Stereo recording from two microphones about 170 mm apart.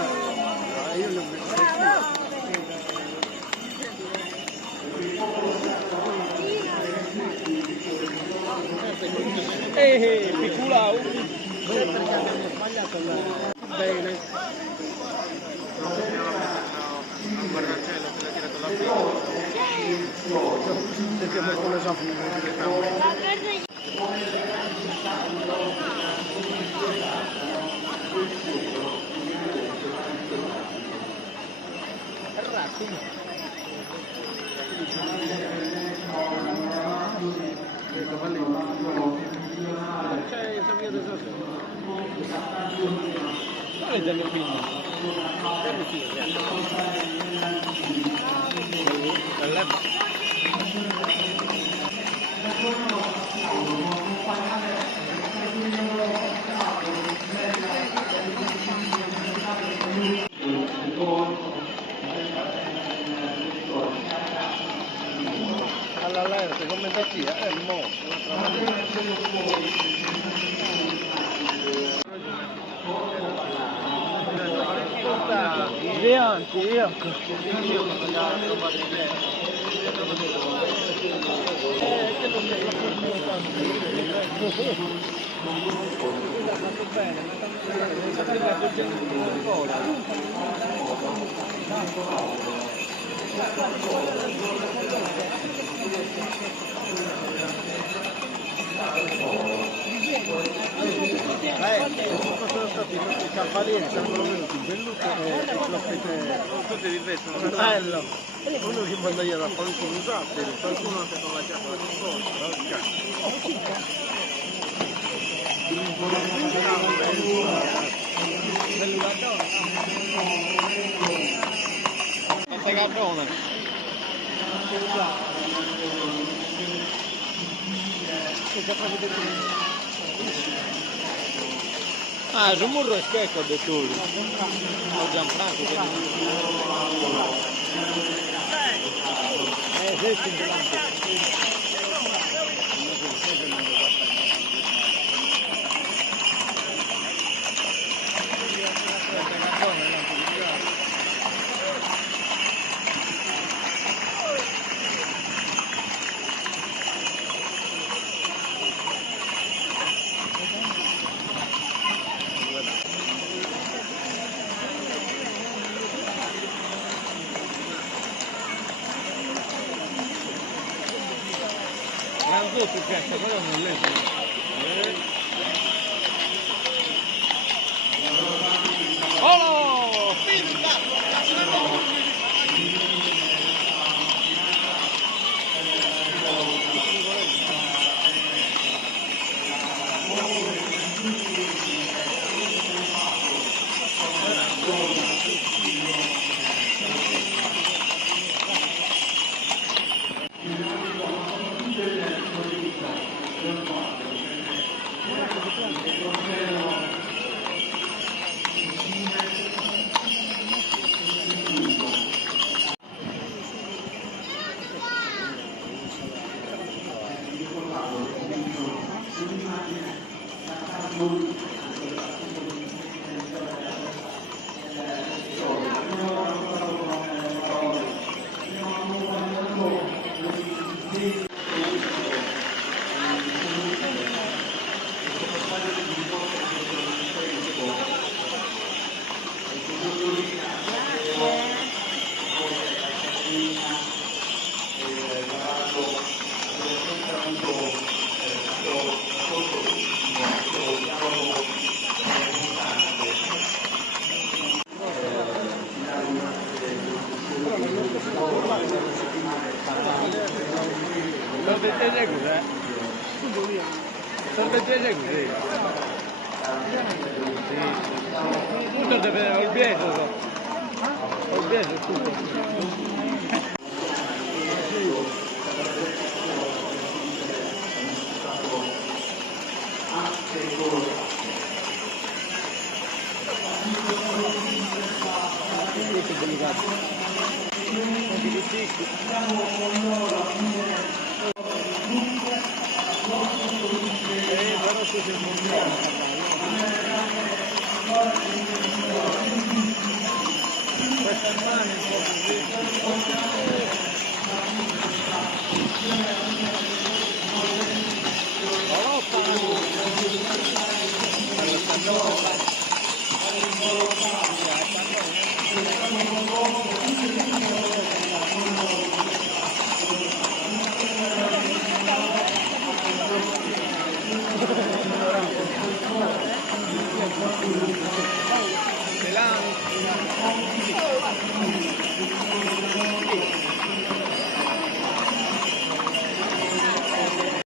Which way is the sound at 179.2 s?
50° right (ahead or behind).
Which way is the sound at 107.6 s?
10° left (ahead or behind).